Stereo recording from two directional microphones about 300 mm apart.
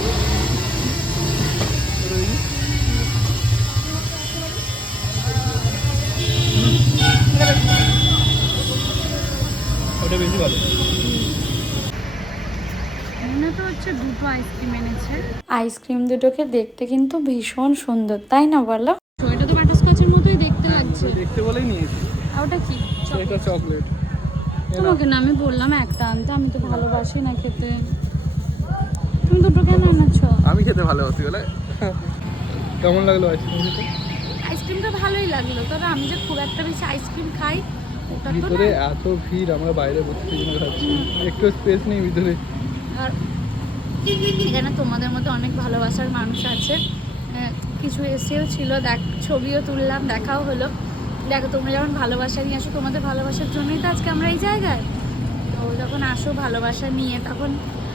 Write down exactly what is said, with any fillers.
ওটা বেশি ভালো। তো হচ্ছে দুটো আইসক্রিম এনেছে। আইসক্রিম দুটোকে দেখতে কিন্তু ভীষণ সুন্দর, তাই না বলো? এটা তো বাটারস্কচের মতোই দেখতে লাগছে। দেখতে বলেই নিয়েছি। আর ওটা কি? এটা চকলেট। তোমাকে না আমি বললাম একটা আনতে, আমি তো ভালোবাসি না খেতে। তুমি দুটো কেন এনেছো? আমি খেতে ভালোবাসি বলে। কেমন লাগলো আইসক্রিম খেতে? আইসক্রিমটা ভালোই লাগলো, তবে আমি যে খুব একটা বেশি আইসক্রিম খাই ওটা তো ভিতরে এত ভিড়, আমরা বাইরে বসে জন্য খাচ্ছি, একটু স্পেস নেই ভিতরে। আর এখানে তোমাদের মতো অনেক ভালোবাসার মানুষ আছে, কিছু এসেও ছিল, দেখ ছবিও তুললাম, দেখাও হলো। দেখো তোমরা যখন ভালোবাসা নিয়ে আসো, তোমাদের ভালোবাসার জন্যই তো আজকে আমরা এই জায়গায়। তো যখন আসো ভালোবাসা নিয়ে, তখন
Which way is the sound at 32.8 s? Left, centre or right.
Left.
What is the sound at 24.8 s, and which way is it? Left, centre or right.
Speech, centre.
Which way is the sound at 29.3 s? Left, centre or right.
Centre.